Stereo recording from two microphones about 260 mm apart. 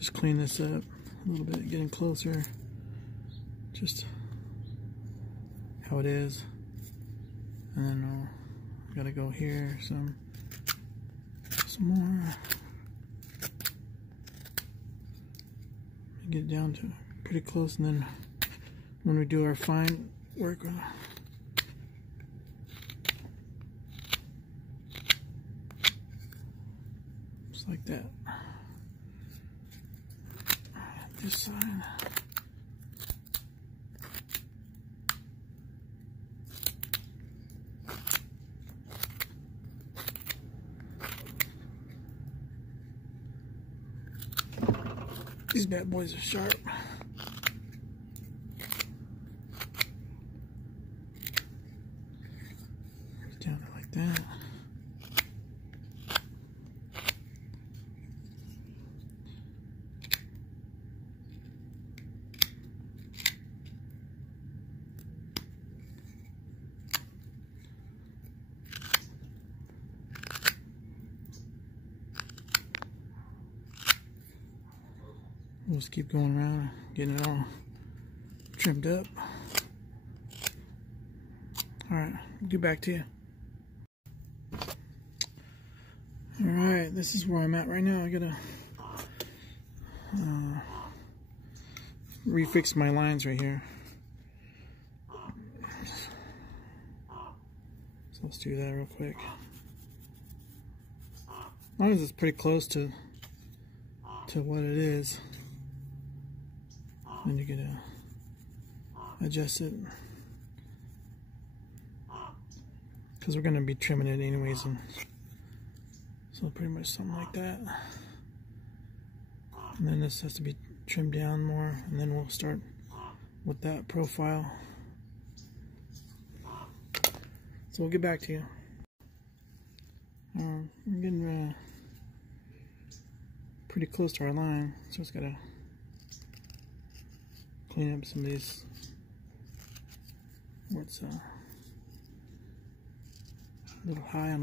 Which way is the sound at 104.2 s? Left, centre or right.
Left.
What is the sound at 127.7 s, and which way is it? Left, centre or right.
Speech, left.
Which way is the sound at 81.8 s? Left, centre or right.
Left.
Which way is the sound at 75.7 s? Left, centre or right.
Left.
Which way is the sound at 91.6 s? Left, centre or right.
Left.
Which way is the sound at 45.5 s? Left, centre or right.
Left.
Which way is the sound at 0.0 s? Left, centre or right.
Left.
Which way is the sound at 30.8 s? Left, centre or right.
Left.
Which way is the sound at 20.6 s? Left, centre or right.
Left.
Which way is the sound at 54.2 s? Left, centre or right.
Left.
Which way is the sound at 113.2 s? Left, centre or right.
Left.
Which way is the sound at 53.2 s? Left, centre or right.
Left.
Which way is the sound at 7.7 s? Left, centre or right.
Left.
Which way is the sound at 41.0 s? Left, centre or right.
Centre.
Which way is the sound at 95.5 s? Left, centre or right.
Left.